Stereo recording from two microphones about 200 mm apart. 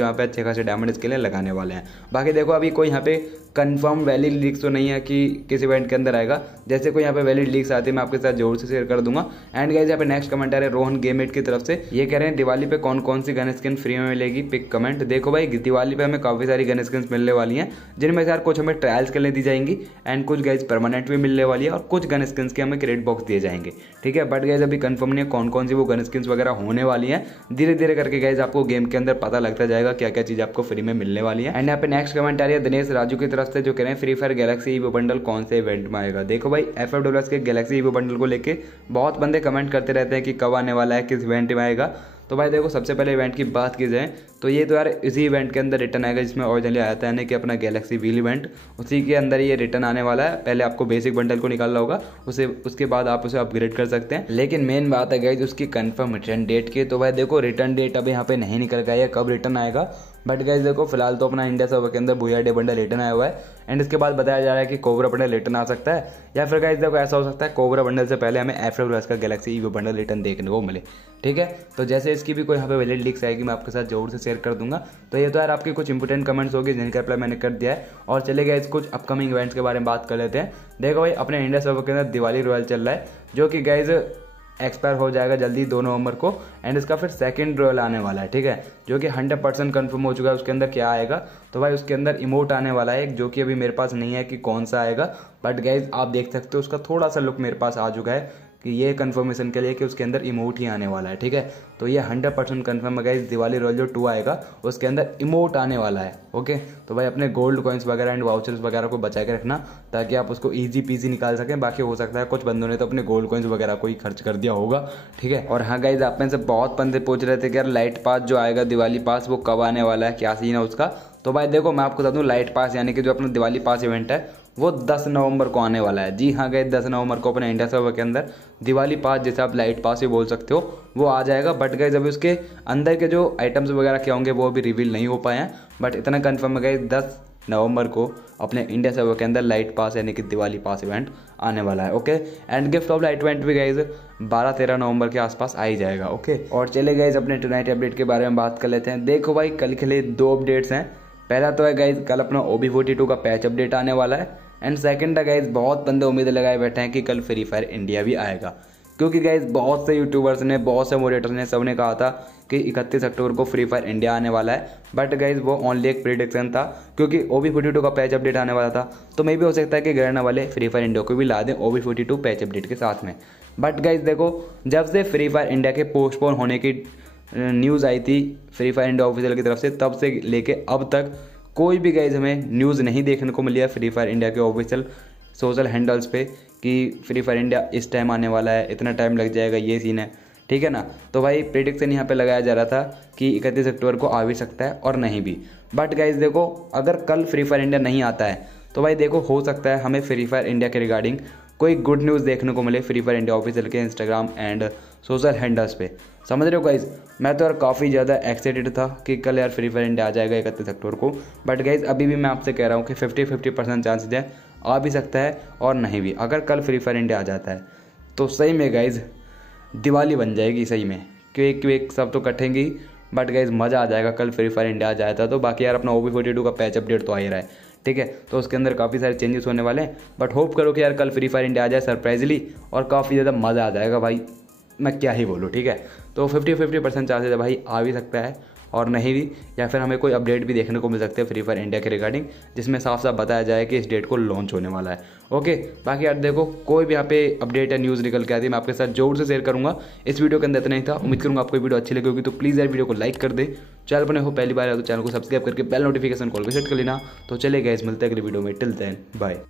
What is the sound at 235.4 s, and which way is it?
Speech, 10° right (ahead or behind).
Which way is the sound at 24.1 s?
5° right (ahead or behind).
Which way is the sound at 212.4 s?
5° right (ahead or behind).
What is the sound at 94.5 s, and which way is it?
Speech, 15° right (ahead or behind).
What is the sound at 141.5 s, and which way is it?
A man's voice, 10° right (ahead or behind).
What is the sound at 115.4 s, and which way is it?
Speech, 10° right (ahead or behind).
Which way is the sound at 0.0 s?
Centre (ahead or behind).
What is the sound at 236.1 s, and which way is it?
Speech, centre (ahead or behind).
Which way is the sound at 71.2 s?
20° right (ahead or behind).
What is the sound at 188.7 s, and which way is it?
Speech, centre (ahead or behind).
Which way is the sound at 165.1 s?
10° right (ahead or behind).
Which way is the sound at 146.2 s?
15° right (ahead or behind).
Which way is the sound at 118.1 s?
Centre (ahead or behind).